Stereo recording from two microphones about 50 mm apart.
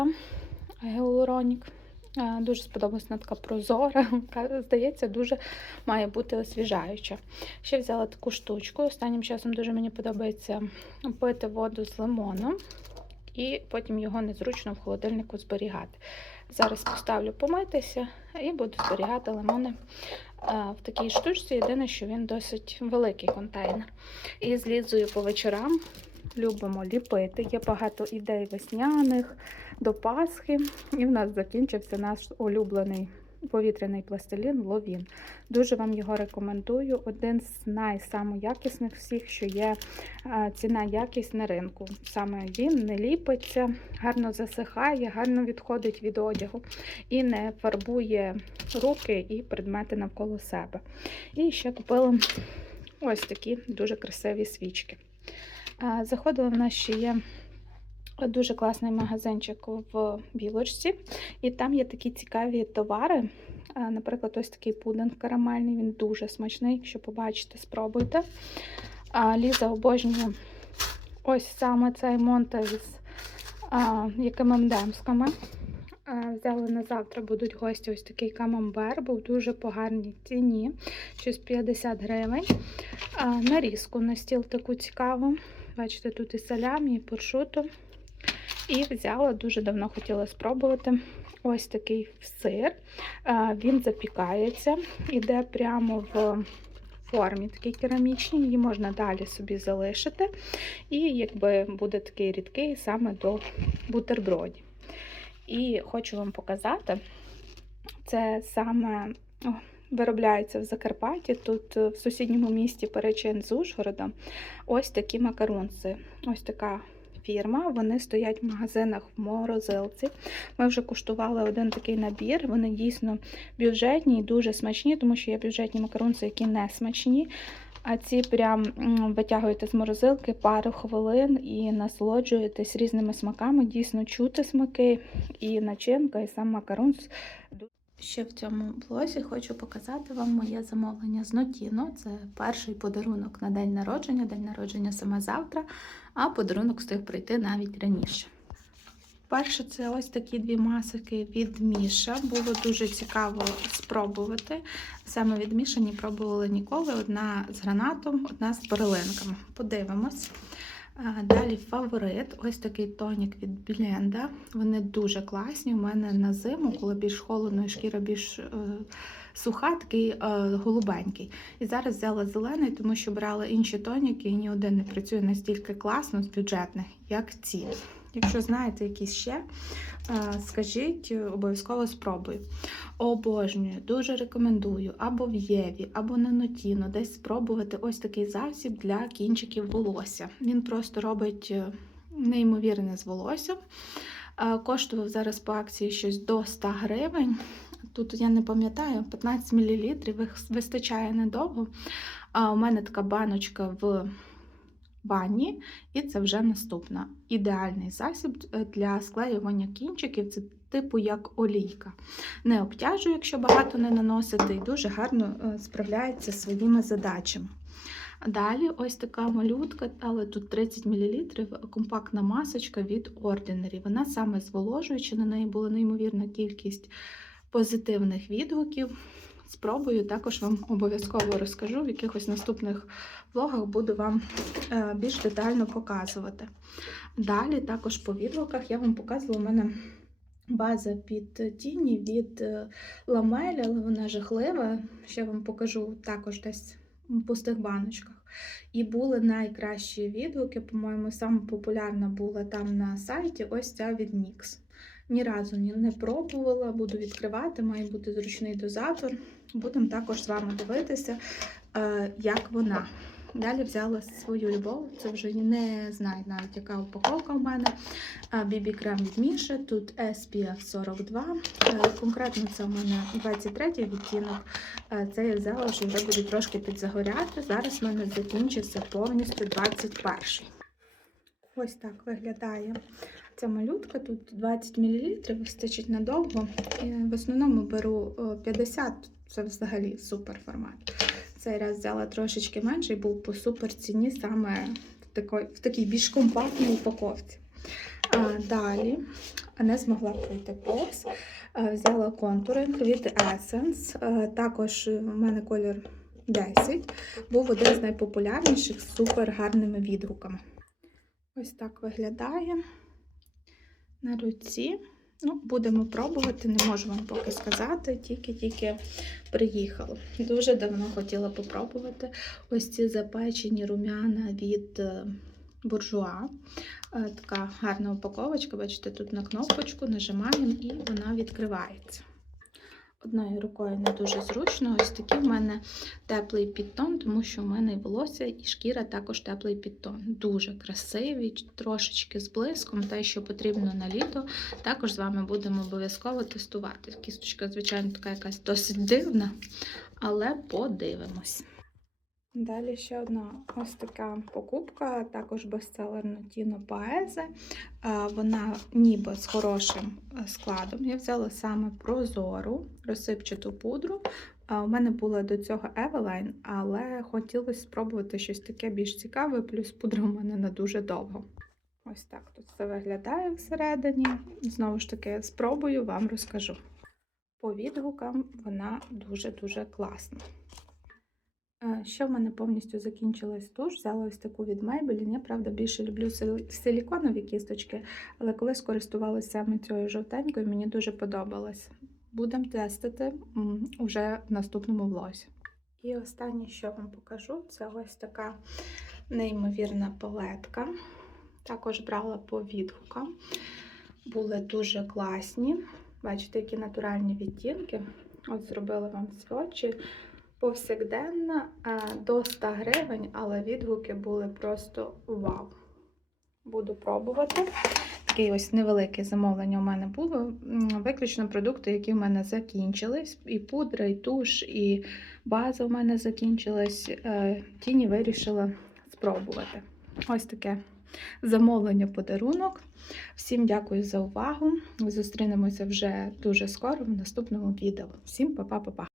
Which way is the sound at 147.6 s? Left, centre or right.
Right.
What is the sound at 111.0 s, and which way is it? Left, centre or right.
Speech, right.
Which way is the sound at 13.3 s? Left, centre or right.
Right.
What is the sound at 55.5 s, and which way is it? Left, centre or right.
Speech, right.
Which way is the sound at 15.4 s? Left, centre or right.
Right.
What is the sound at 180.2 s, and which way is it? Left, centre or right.
Speech, centre.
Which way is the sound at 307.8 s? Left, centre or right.
Right.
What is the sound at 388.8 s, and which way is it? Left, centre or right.
A woman's voice, right.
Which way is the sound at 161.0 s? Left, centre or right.
Right.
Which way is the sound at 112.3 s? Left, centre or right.
Right.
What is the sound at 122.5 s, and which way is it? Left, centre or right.
Speech, right.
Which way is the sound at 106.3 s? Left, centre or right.
Right.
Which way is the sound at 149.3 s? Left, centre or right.
Right.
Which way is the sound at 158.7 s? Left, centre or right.
Centre.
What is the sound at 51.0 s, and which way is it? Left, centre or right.
Speech, right.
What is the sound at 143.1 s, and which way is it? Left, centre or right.
Speech, right.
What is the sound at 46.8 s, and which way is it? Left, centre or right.
Speech, right.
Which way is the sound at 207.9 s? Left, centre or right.
Right.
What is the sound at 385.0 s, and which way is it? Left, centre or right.
Speech, right.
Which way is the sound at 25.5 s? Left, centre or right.
Centre.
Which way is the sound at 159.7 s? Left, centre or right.
Right.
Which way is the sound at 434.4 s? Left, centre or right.
Centre.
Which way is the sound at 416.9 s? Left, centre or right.
Right.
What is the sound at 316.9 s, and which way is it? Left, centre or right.
Speech, centre.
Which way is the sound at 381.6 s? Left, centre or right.
Right.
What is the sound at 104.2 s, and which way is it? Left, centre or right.
Speech, right.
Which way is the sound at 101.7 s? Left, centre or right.
Right.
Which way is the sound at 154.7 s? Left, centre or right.
Right.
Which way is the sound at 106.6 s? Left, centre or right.
Right.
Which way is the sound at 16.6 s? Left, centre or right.
Right.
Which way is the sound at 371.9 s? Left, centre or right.
Right.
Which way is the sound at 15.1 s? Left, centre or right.
Centre.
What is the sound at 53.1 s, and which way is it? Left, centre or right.
Speech, right.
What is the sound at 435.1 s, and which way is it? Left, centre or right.
Speech, right.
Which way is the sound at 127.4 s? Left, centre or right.
Right.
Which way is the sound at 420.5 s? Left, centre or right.
Right.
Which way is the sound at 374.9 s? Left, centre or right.
Right.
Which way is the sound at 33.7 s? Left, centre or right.
Right.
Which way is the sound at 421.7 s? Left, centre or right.
Right.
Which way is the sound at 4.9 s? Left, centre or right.
Right.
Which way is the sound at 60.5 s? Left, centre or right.
Right.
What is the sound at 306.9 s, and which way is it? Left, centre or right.
Speech, right.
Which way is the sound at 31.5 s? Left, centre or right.
Right.